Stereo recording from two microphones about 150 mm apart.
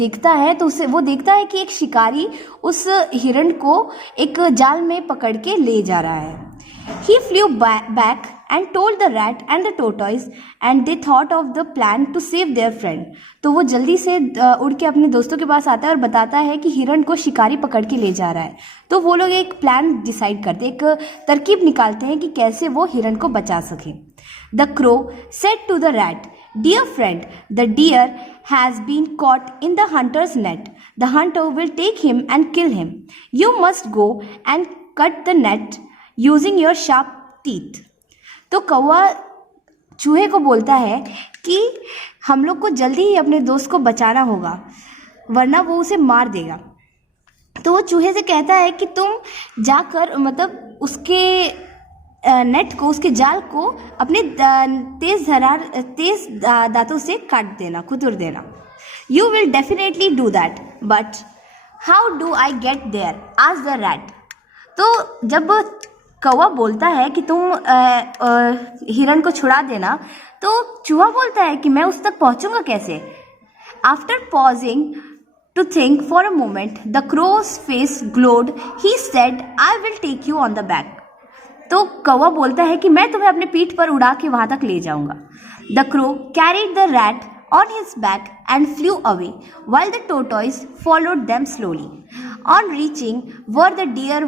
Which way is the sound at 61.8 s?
60° right (ahead or behind).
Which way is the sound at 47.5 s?
45° right (ahead or behind).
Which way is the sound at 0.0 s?
30° right (ahead or behind).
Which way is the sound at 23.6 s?
35° right (ahead or behind).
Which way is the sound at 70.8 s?
15° right (ahead or behind).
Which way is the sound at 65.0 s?
20° right (ahead or behind).